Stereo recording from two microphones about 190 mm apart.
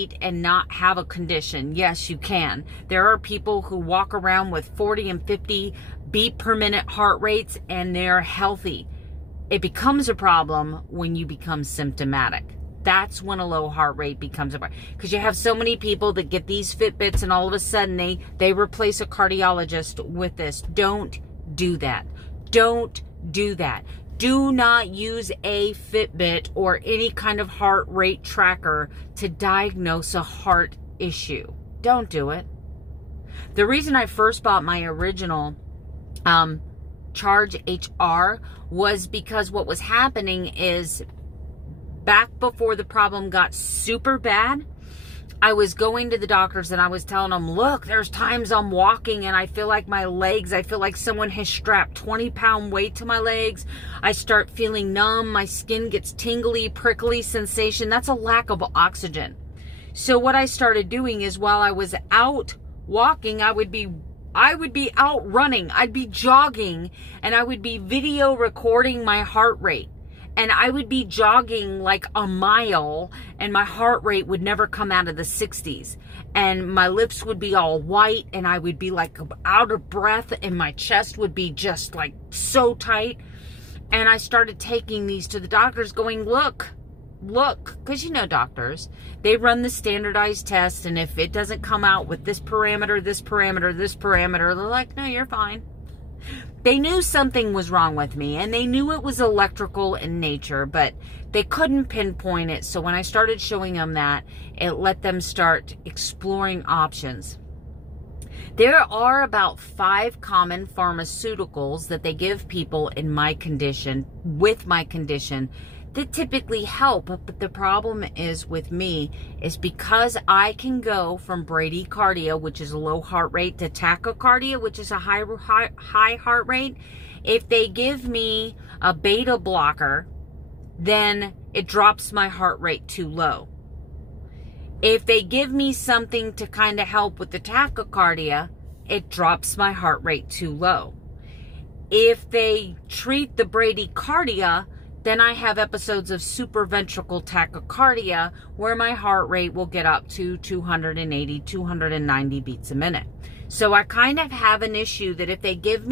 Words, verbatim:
and not have a condition. Yes, you can. There are people who walk around with forty and fifty beat per minute heart rates and they're healthy. It becomes a problem when you become symptomatic. That's when a low heart rate becomes a problem. Because you have so many people that get these Fitbits and all of a sudden they, they replace a cardiologist with this. Don't do that. Don't do that. Do not use a Fitbit or any kind of heart rate tracker to diagnose a heart issue. Don't do it. The reason I first bought my original um, Charge H R was because what was happening is back before the problem got super bad, I was going to the doctors and I was telling them, look, there's times I'm walking and I feel like my legs, I feel like someone has strapped twenty pound weight to my legs. I start feeling numb. My skin gets tingly, prickly sensation. That's a lack of oxygen. So what I started doing is while I was out walking, I would be I would be out running. I'd be jogging and I would be video recording my heart rate. And I would be jogging like a mile and my heart rate would never come out of the sixties. And my lips would be all white and I would be like out of breath and my chest would be just like so tight. And I started taking these to the doctors going, look, look, because you know doctors, they run the standardized test and if it doesn't come out with this parameter, this parameter, this parameter, they're like, no, you're fine. They knew something was wrong with me and they knew it was electrical in nature, but they couldn't pinpoint it. So when I started showing them that, it let them start exploring options. There are about five common pharmaceuticals that they give people in my condition, with my condition, that typically help. But the problem is with me is because I can go from bradycardia, which is a low heart rate, to tachycardia, which is a high, high, high heart rate. If they give me a beta blocker, then it drops my heart rate too low. If they give me something to kind of help with the tachycardia, it drops my heart rate too low. If they treat the bradycardia, then I have episodes of supraventricular tachycardia where my heart rate will get up to two hundred eighty, two hundred ninety beats a minute. So I kind of have an issue that if they give me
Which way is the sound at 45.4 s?
10° left (ahead or behind).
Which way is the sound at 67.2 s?
15° left (ahead or behind).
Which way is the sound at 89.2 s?
10° left (ahead or behind).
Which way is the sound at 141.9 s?
15° left (ahead or behind).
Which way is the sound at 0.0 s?
15° left (ahead or behind).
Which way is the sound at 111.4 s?
15° left (ahead or behind).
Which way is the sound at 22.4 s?
15° left (ahead or behind).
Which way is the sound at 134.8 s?
15° left (ahead or behind).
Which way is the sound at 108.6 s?
15° left (ahead or behind).